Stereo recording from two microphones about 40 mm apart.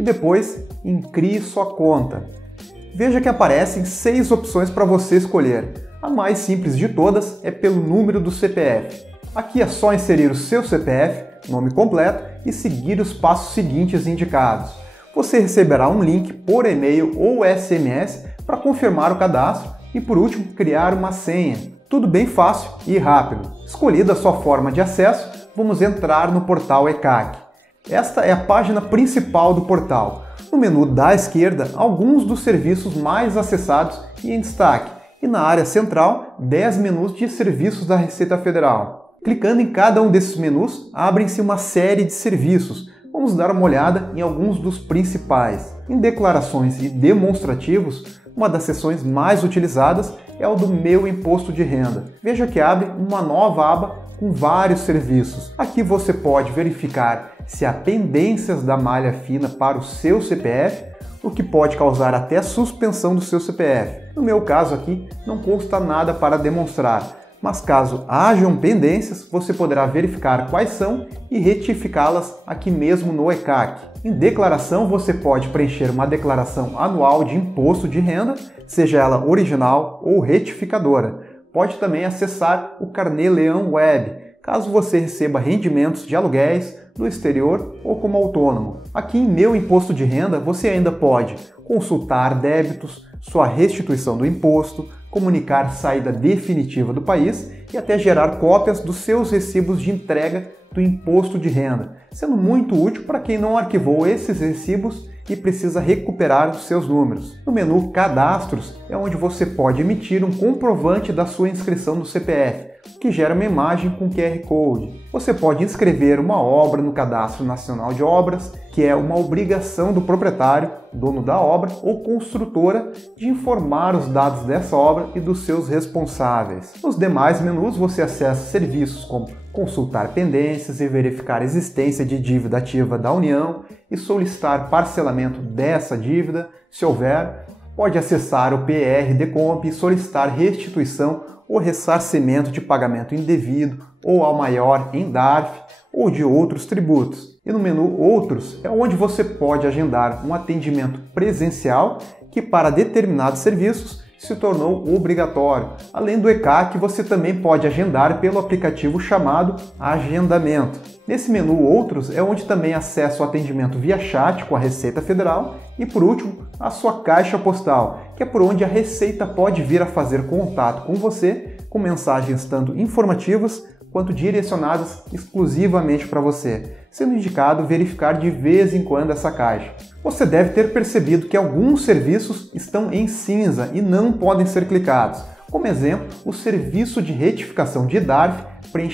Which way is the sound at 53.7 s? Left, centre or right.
Centre.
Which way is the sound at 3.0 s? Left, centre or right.
Centre.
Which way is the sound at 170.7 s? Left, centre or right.
Centre.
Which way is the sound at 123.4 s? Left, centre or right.
Centre.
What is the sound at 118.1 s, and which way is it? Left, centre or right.
Speech, centre.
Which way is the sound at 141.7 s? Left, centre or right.
Centre.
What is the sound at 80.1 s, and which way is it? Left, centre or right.
Speech, centre.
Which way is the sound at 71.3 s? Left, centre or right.
Centre.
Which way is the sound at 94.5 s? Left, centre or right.
Centre.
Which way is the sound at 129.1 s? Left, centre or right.
Right.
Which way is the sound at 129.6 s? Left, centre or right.
Centre.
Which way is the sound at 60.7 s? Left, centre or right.
Centre.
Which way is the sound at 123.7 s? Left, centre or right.
Centre.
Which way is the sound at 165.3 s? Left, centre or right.
Centre.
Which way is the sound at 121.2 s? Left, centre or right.
Centre.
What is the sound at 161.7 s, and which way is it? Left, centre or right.
Speech, centre.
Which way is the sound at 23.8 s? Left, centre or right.
Centre.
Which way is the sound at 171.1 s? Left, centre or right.
Centre.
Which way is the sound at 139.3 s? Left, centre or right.
Centre.